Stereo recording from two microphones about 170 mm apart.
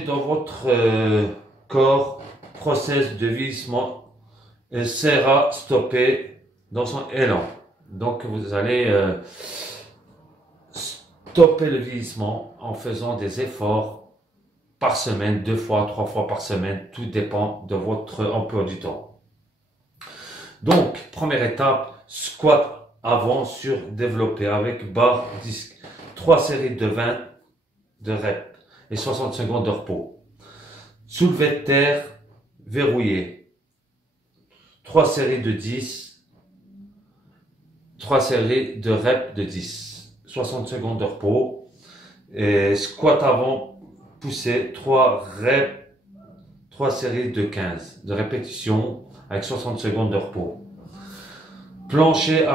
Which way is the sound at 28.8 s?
Centre (ahead or behind).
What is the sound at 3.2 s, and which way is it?
Speech, 10° right (ahead or behind).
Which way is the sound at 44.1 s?
Centre (ahead or behind).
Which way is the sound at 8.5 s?
Centre (ahead or behind).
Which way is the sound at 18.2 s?
5° right (ahead or behind).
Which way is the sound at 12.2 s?
10° right (ahead or behind).